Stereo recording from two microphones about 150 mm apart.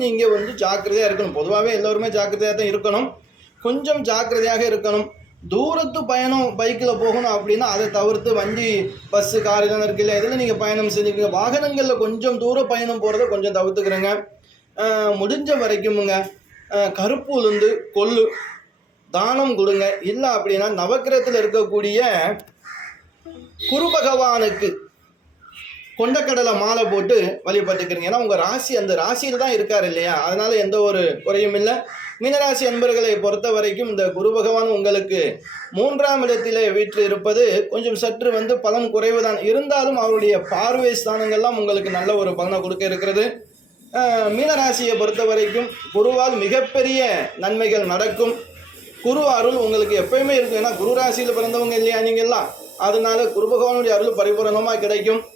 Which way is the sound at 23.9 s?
30° left (ahead or behind).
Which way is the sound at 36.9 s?
30° left (ahead or behind).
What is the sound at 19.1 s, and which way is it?
A man's voice, 30° left (ahead or behind).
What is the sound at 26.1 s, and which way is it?
A man's voice, 25° left (ahead or behind).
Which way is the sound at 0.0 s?
30° left (ahead or behind).